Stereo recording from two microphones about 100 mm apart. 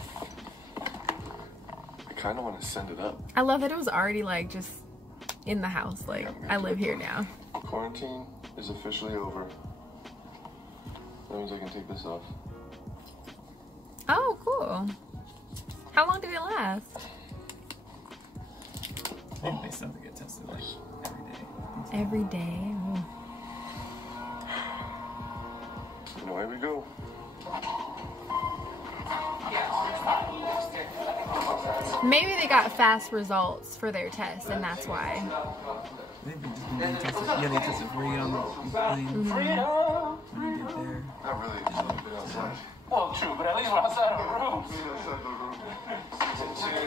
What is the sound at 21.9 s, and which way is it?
Speech, 5° right (ahead or behind).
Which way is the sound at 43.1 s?
30° right (ahead or behind).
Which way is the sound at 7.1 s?
15° right (ahead or behind).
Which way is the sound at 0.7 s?
30° right (ahead or behind).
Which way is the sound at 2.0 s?
35° right (ahead or behind).